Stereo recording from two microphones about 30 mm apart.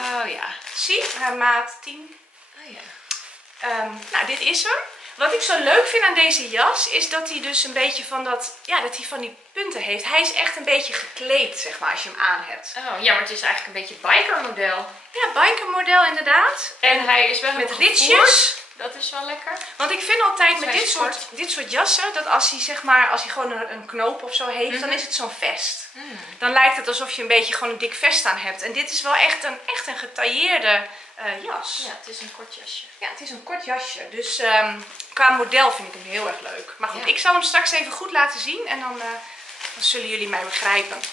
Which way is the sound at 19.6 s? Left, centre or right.
Right.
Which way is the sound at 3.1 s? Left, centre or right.
Centre.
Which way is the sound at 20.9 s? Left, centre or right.
Right.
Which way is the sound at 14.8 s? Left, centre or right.
Right.